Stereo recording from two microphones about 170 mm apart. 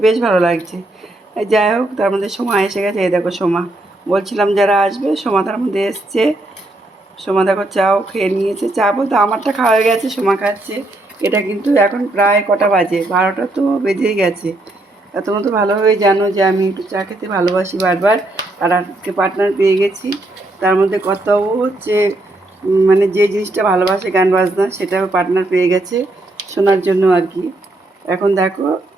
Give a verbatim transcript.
বেশ ভালো লাগছে। যাই হোক, তার মধ্যে সোমা এসে গেছে। এই দেখো সোমা, বলছিলাম যারা আসবে, সোমা তার মধ্যে এসছে। সোমা দেখো চাও খেয়ে নিয়েছে। চা বলতে আমারটা খাওয়া হয়ে গেছে, সোমা খাচ্ছে। এটা কিন্তু এখন প্রায় কটা বাজে, বারোটা তো বেজেই গেছে। তোমরা তো ভালোভাবেই জানো যে আমি একটু চা খেতে ভালোবাসি বারবার। আর আজকে পার্টনার পেয়ে গেছি। তার মধ্যে কত হচ্ছে মানে যে জিনিসটা ভালোবাসে গান বাজনা, সেটাও পার্টনার পেয়ে গেছে শোনার জন্য আর কি। এখন দেখো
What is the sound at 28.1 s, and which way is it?
Speech, 20° right (ahead or behind).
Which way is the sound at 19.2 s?
10° right (ahead or behind).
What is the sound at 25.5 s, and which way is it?
Speech, 20° right (ahead or behind).